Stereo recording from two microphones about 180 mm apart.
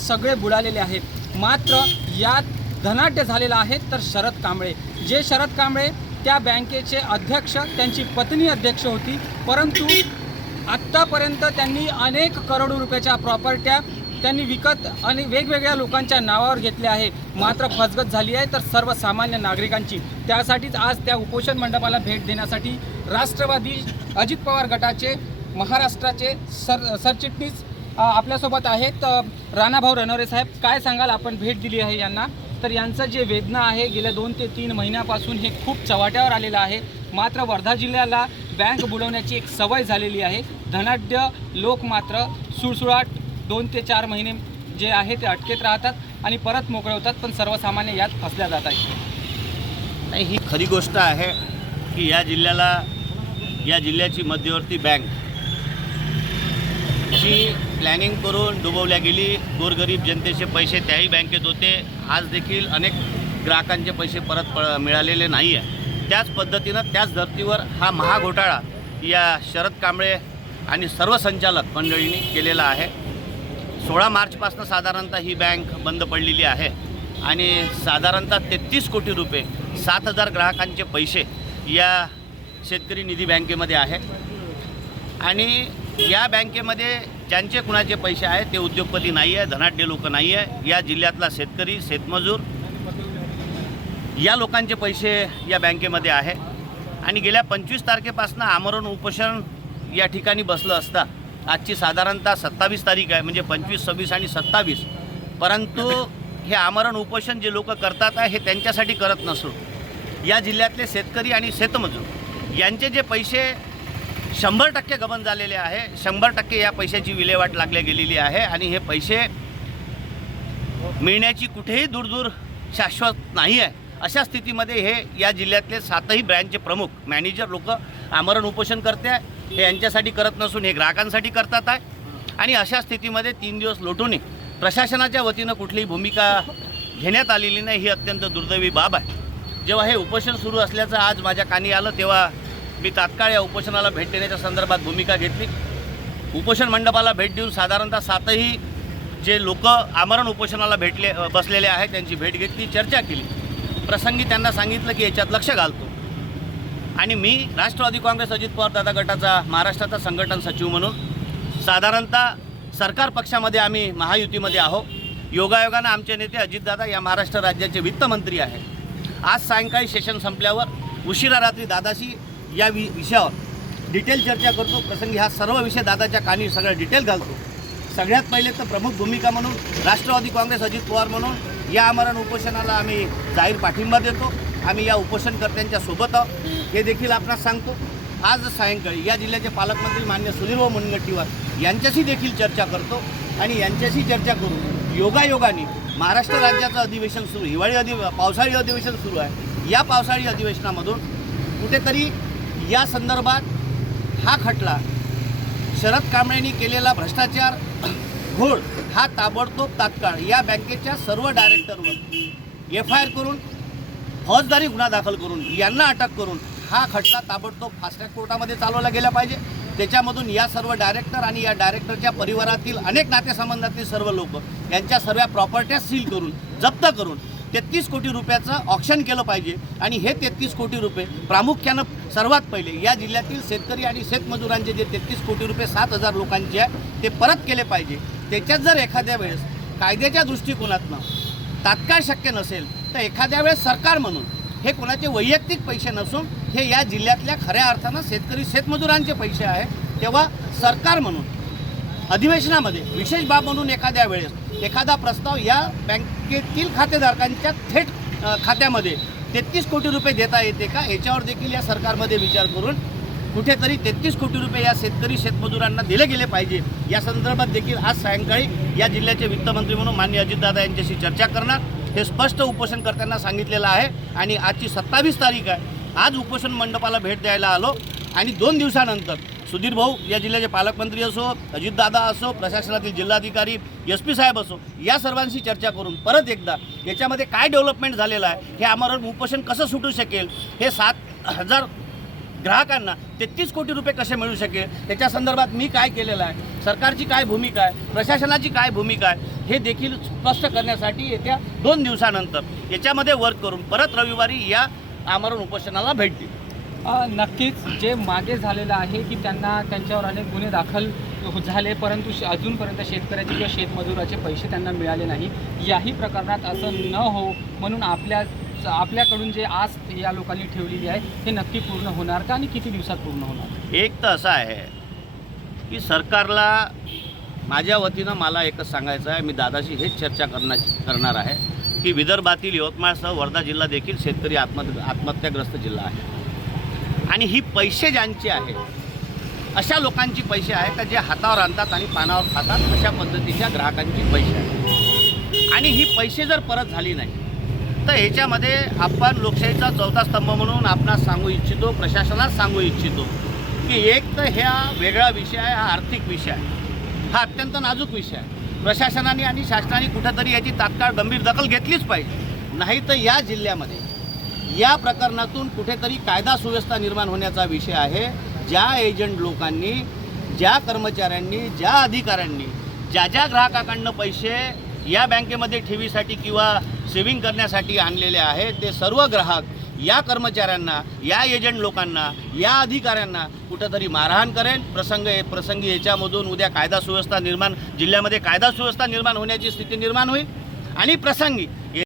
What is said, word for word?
सगळे बुडालेले आहेत। मात्र यात धनाढ्य झालेला आहे तर शरद कांबळे। जे शरद कांबळे त्या बँकेचे अध्यक्ष, त्यांची पत्नी अध्यक्ष होती, परंतु आत्तापर्यंत त्यांनी अनेक करोडो रुपयाच्या प्रॉपर्ट्या त्यांनी विकत आणि वेगवेगळ्या लोकांच्या नावावर घेतले आहे। मात्र फसगत झाली आहे तर सर्वसामान्य नागरिकांची। त्यासाठीच आज त्या उपोषण मंडपाला भेट देण्यासाठी राष्ट्रवादी अजित पवार गटाचे महाराष्ट्राचे सर सरचिटणीस आपल्यासोबत आहेत राणाभाऊ रणवरे साहेब। काय सांगाल, आपण भेट दिली आहे यांना, तर यांचं जे वेदना आहे गेल्या दोन ते तीन महिन्यापासून हे खूप चव्हाट्यावर आलेलं आहे। मात्र वर्धा जिल्ह्याला बँक बुडवण्याची एक सवय झालेली आहे। धनाढ्य लोक मात्र सुळसुळाट दोन ते चार महिने जे आहे ते अटकेत राहतात आणि परत मोकळे होतात, पण सर्वसामान्य यात फसल्या जात आहेत। नाही, ही खरी गोष्ट आहे की या जिल्ह्याला या जिल्ह्याची मध्यवर्ती बँक जी प्लॅनिंग करून डुबवल्या गेली। गोरगरीब जनतेचे पैसे त्याही बँकेत होते। आज देखील अनेक ग्राहकांचे पैसे परत प मिळालेले नाही आहे। त्याच पद्धतीनं त्याच धर्तीवर हा महाघोटाळा या शरद कांबळे आणि सर्व संचालक मंडळींनी केलेला आहे। सोळा मार्चपासून साधारणतः ही बँक बंद पडलेली आहे आणि साधारणतः तेहतीस कोटी रुपये सात हजार ग्राहकांचे पैसे या शेतकरी निधी बँकेमध्ये आहे आणि या बँकेमध्ये ज्यांचे कुणाचे पैसे आहेत ते उद्योगपती नाही आहे, धनाढ्य लोक नाही आहे। या जिल्ह्यातला शेतकरी, शेतमजूर या लोकांचे पैसे या बँकेमध्ये आहे आणि गेल्या पंचवीस तारखेपासून आमरण उपोषण या ठिकाणी बसलं असता आजची साधारणतः सत्तावीस तारीख आहे, म्हणजे पंचवीस सव्वीस आणि सत्तावीस, परंतु हे आमरण उपोषण जे लोक करतात आहे हे त्यांच्यासाठी करत नसून या जिल्ह्यातले शेतकरी आणि शेतमजूर यांचे जे पैसे शंभर टक्के गबन झालेले आहे, शंभर टक्के या पैशाची विल्हेवाट लागल्या गेलेली आहे आणि हे पैसे मिळण्याची कुठेही दूरदूर शाश्वत नाही आहे। अशा स्थितीमध्ये हे या जिल्ह्यातले सातही ब्रँचचे प्रमुख मॅनेजर लोक आमरण उपोषण करते आहे। हे यांच्यासाठी करत नसून हे ग्राहकांसाठी करतात आहे आणि अशा स्थितीमध्ये तीन दिवस लोटून प्रशासनाच्या वतीनं कुठलीही भूमिका घेण्यात आलेली नाही, ही अत्यंत दुर्दैवी बाब आहे। जेव्हा हे उपोषण सुरू असल्याचं आज माझ्या कानी आलं तेव्हा मी तात्काळ या उपोषणाला भेट देण्याच्या संदर्भात भूमिका घेतली। उपोषण मंडपाला भेट देऊन साधारणतः सातही जे लोक आमरण उपोषणाला भेटले बसलेले आहेत त्यांची भेट घेतली, चर्चा केली। प्रसंगी त्यांना सांगितलं की याच्यात लक्ष घालतो आणि मी राष्ट्रवादी काँग्रेस अजित पवार दादा गटाचा महाराष्ट्राचा संघटन सचिव म्हणून साधारणतः सरकार पक्षामध्ये आम्ही महायुतीमध्ये आहोत। योगायोगानं आमचे नेते अजितदादा या महाराष्ट्र राज्याचे वित्तमंत्री आहेत। आज सायंकाळी सेशन संपल्यावर उशिरा रात्री दादाशी या वि विषयावर डिटेल चर्चा करतो। प्रसंगी हा सर्व विषय दादाच्या कानी सगळं डिटेल घालतो। सगळ्यात पहिले तर प्रमुख भूमिका म्हणून राष्ट्रवादी काँग्रेस अजित पवार म्हणून या आमरण उपोषणाला आम्ही जाहीर पाठिंबा देतो। आम्ही या उपोषणकर्त्यांच्या सोबत आहोत हे देखील आपणास सांगतो। आज सायंकाळी या जिल्ह्याचे पालकमंत्री मान्य सुधीरभाऊ मुनगंटीवार यांच्याशी देखील चर्चा करतो आणि यांच्याशी चर्चा करून योगायोगाने महाराष्ट्र राज्याचं अधिवेशन सुरू, हिवाळी अधि पावसाळी अधिवेशन सुरू आहे, या पावसाळी अधिवेशनामधून कुठेतरी या संदर्भात हा खटला शरद कांबळेंनी केलेला भ्रष्टाचार घोळ हा ताबडतोब तात्काळ या बँकेच्या सर्व डायरेक्टरवर एफ आय आर करून फौजदारी गुन्हा दाखल करून यांना अटक करून हा खटला ताबडतोब फास्ट्रॅक कोर्टामध्ये चालवला गेला पाहिजे। त्याच्यामधून या सर्व डायरेक्टर आणि या डायरेक्टरच्या परिवारातील अनेक नातेसंबंधातील सर्व लोक यांच्या सर्व प्रॉपर्ट्या सील करून जप्त करून तेहतीस कोटी रुपयाचं ऑक्शन केलं पाहिजे आणि हे तेहतीस कोटी रुपये प्रामुख्यानं सर्वात पहिले या जिल्ह्यातील शेतकरी आणि शेतमजुरांचे जे तेहतीस कोटी रुपये सात हजार लोकांचे आहे ते परत केले पाहिजे। त्याच्यात जर एखाद्या वेळेस कायद्याच्या दृष्टिकोनातनं तात्काळ शक्य नसेल तर एखाद्या वेळेस सरकार म्हणून हे कोणाचे वैयक्तिक पैसे नसून हे या जिल्ह्यातल्या खऱ्या अर्थानं शेतकरी शेतमजुरांचे पैसे आहे, तेव्हा सरकार म्हणून अधिवेशनामध्ये विशेष बाब म्हणून एखाद्या वेळेस एखादा प्रस्ताव या बँकेतील खातेधारकांच्या थेट खात्यामध्ये तेहतीस कोटी रुपये देता येते का याच्यावर देखील या सरकारमध्ये विचार करून कुठेतरी तेहतीस कोटी रुपये या शेतकरी शेतमजुरांना दिले गेले पाहिजे। या संदर्भात देखील आज सायंकाळी या जिल्ह्याचे वित्तमंत्री म्हणून माननीय अजितदादा यांच्याशी चर्चा करणार हे स्पष्ट उपोषणकर्त्यांना सांगितलेलं आहे। आणि आजची सत्तावीस तारीख आहे, आज उपोषण मंडपाला भेट द्यायला आलो आणि दोन दिवसानंतर सुधीर भाऊ या जिल्ह्याचे पालकमंत्री असो, अजितदादा असो, प्रशासनातील जिल्हाधिकारी, एस पी साहेब असो, या सर्वांशी चर्चा करून परत एकदा याच्यामध्ये काय डेव्हलपमेंट झालेलं आहे, हे आम्हाला उपोषण कसं सुटू शकेल, हे सात हजार ग्राहकांना तेहतीस कोटी रुपये कसे मिळू शकेल, त्याच्या संदर्भात मी काय केलेलं आहे, सरकारची काय भूमिका आहे, प्रशासनाची काय भूमिका आहे, हे देखील स्पष्ट करण्यासाठी येत्या दोन दिवसानंतर याच्यामध्ये वर्क करून परत रविवारी या आमरण उपोषणाला भेट दिली। नक्कीच जे मागे झालेलं आहे की त्यांना त्यांच्यावर अनेक गुन्हे दाखल झाले परंतु अजूनपर्यंत शेतकऱ्याचे किंवा शेतमजुराचे पैसे त्यांना मिळाले नाही, याही प्रकरणात असं न हो म्हणून आपल्या आपल्याकडून जे आस या लोकांनी ठेवलेली आहे हे नक्की पूर्ण होणार का आणि किती दिवसात पूर्ण होणार? एक तर असं आहे की सरकारला माझ्या वतीनं मला एकच सांगायचं आहे, मी दादाशी हेच चर्चा करणार करणार आहे की विदर्भातील यवतमाळसह वर्धा जिल्हा देखील शेतकरी आत्महत्या आत्महत्याग्रस्त जिल्हा आहे आणि ही पैसे ज्यांचे आहेत अशा लोकांची पैसे आहेत का जे हातावर आणतात आणि पानावर खातात अशा पद्धतीच्या ग्राहकांची पैसे आहेत आणि ही पैसे जर परत झाली नाही तर याच्यामध्ये आपण लोकशाहीचा चौथा स्तंभ म्हणून आपणास सांगू इच्छितो, प्रशासनास सांगू इच्छितो की एक तर ह्या वेगळा विषय आहे, हा आर्थिक विषय आहे, हा अत्यंत नाजूक विषय आहे। प्रशासनाने आणि शासनाने कुठेतरी याची तात्काळ गंभीर दखल घेतलीच पाहिजे, नाही तर या जिल्ह्यामध्ये या प्रकरणातून कुठेतरी कायदा सुव्यवस्था निर्माण होण्याचा विषय आहे। ज्या एजंट लोकांनी, ज्या कर्मचाऱ्यांनी, ज्या अधिकाऱ्यांनी ज्या ज्या ग्राहकांकडून पैसे या बँकेमध्ये ठेवीसाठी किंवा सेव्हिंग करण्यासाठी आणलेले आहेत ते सर्व ग्राहक या कर्मचाऱ्यांना, या एजंट लोकांना, या अधिकाऱ्यांना कुठेतरी मारहाण करेल। प्रसंग प्रसंगी याच्यामधून उद्या कायदा सुव्यवस्था निर्माण जिल्ह्यामध्ये कायदा सुव्यवस्था निर्माण होण्याची स्थिती निर्माण होईल आणि प्रसंगी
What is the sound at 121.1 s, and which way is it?
Speech, 15° left (ahead or behind).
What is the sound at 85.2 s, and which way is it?
Speech, 20° left (ahead or behind).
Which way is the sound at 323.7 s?
15° left (ahead or behind).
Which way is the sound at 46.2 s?
25° left (ahead or behind).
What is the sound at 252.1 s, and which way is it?
Speech, 35° left (ahead or behind).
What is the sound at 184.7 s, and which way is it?
Speech, 40° left (ahead or behind).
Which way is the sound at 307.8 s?
35° left (ahead or behind).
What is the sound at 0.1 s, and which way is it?
Speech, 15° left (ahead or behind).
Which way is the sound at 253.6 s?
35° left (ahead or behind).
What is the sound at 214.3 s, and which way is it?
Speech, 35° left (ahead or behind).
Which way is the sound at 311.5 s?
30° left (ahead or behind).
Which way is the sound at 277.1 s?
45° left (ahead or behind).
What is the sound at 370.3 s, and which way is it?
Speech, 40° left (ahead or behind).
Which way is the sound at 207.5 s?
35° left (ahead or behind).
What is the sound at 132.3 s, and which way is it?
Speech, 15° left (ahead or behind).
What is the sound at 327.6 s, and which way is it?
Speech, 25° left (ahead or behind).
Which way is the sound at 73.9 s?
20° left (ahead or behind).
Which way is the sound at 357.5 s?
20° left (ahead or behind).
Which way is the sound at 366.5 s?
10° left (ahead or behind).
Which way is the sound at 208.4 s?
35° left (ahead or behind).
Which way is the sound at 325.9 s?
10° left (ahead or behind).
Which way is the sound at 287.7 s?
15° left (ahead or behind).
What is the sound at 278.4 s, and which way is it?
Speech, 45° left (ahead or behind).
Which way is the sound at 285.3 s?
20° left (ahead or behind).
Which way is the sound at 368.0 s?
40° left (ahead or behind).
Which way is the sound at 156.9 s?
20° left (ahead or behind).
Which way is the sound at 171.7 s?
35° left (ahead or behind).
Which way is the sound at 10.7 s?
20° left (ahead or behind).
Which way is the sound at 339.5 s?
20° left (ahead or behind).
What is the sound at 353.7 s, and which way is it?
Speech, 20° left (ahead or behind).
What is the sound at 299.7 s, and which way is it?
A man's voice, 20° left (ahead or behind).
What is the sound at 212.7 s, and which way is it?
Speech, 40° left (ahead or behind).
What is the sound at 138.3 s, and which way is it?
Speech, 15° left (ahead or behind).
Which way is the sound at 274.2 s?
45° left (ahead or behind).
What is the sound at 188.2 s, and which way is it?
Speech, 35° left (ahead or behind).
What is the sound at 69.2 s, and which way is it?
Speech, 20° left (ahead or behind).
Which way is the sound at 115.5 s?
20° left (ahead or behind).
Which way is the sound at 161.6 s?
15° left (ahead or behind).